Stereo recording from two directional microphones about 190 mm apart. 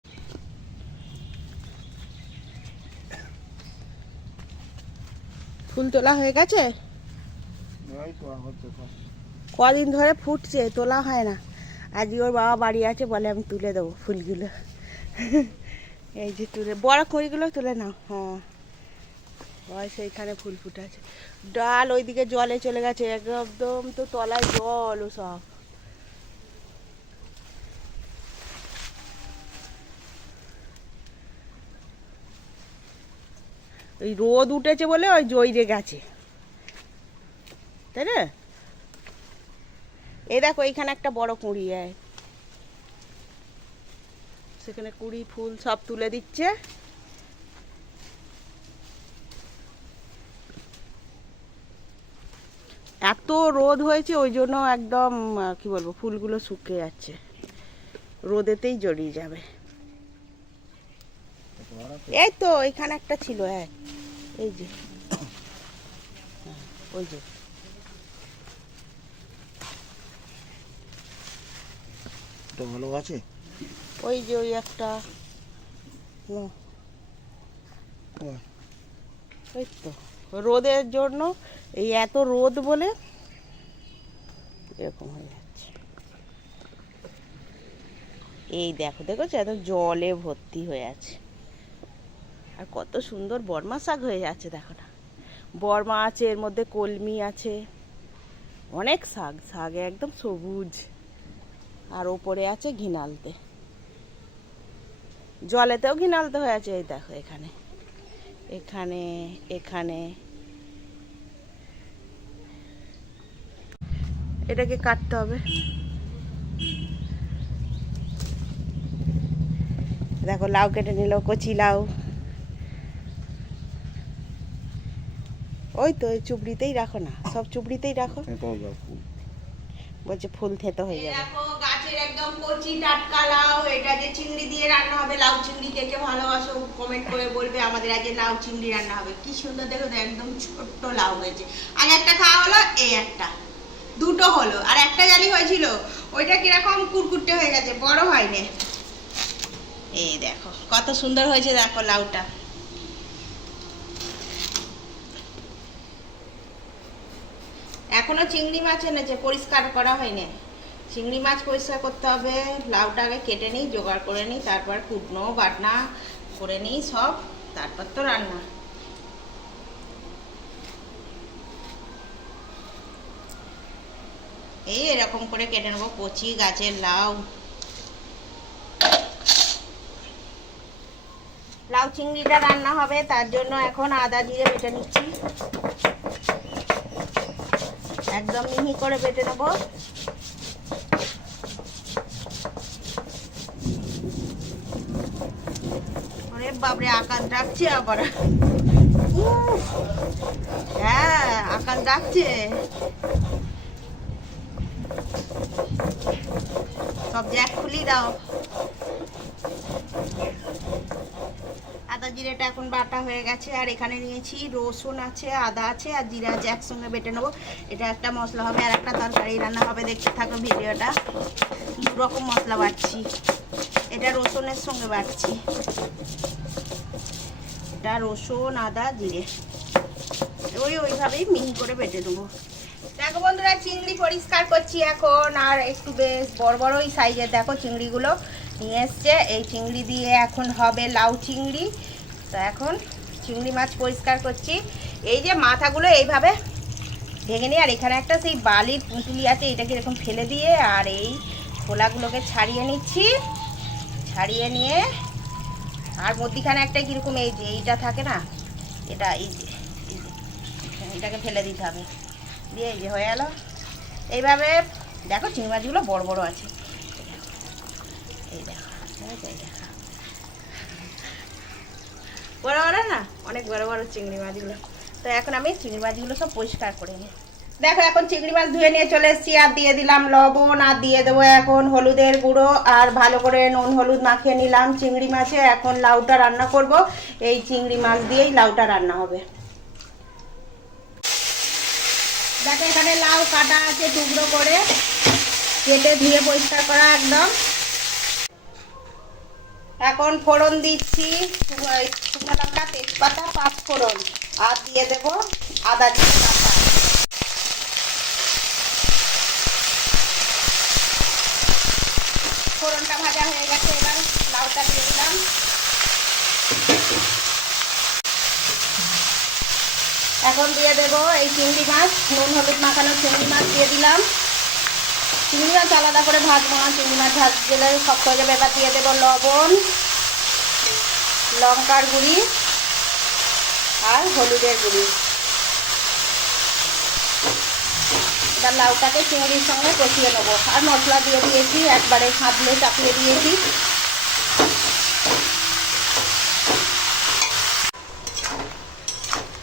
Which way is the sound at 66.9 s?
5° left (ahead or behind).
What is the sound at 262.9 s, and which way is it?
A woman's voice, 5° left (ahead or behind).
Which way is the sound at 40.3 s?
5° left (ahead or behind).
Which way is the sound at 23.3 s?
5° right (ahead or behind).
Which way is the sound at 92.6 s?
5° left (ahead or behind).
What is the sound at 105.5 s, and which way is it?
Speech, 10° left (ahead or behind).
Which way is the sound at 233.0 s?
Centre (ahead or behind).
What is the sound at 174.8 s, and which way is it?
A woman's voice, 45° left (ahead or behind).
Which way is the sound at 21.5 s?
5° right (ahead or behind).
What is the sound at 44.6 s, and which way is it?
Speech, centre (ahead or behind).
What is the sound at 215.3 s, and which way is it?
A woman's voice, centre (ahead or behind).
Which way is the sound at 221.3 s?
10° left (ahead or behind).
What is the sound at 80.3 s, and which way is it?
Speech, 5° left (ahead or behind).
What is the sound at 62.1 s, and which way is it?
Speech, 10° left (ahead or behind).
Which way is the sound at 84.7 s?
20° left (ahead or behind).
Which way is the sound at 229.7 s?
5° left (ahead or behind).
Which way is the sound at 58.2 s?
5° left (ahead or behind).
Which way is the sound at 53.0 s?
5° left (ahead or behind).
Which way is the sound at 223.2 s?
10° left (ahead or behind).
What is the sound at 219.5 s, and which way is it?
A woman's voice, 10° left (ahead or behind).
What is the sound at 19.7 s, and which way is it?
Speech, 5° left (ahead or behind).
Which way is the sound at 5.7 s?
25° left (ahead or behind).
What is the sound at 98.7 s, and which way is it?
Speech, 10° left (ahead or behind).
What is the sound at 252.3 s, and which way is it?
Speech, 10° left (ahead or behind).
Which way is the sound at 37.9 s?
10° left (ahead or behind).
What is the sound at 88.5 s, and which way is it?
Speech, 5° right (ahead or behind).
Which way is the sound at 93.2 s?
Centre (ahead or behind).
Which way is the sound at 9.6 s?
25° left (ahead or behind).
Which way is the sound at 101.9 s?
20° left (ahead or behind).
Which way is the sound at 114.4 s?
5° right (ahead or behind).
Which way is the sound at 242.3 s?
5° right (ahead or behind).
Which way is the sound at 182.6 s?
5° right (ahead or behind).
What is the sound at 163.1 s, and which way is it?
Speech, 40° left (ahead or behind).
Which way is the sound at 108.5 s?
Centre (ahead or behind).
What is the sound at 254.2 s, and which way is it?
Speech, centre (ahead or behind).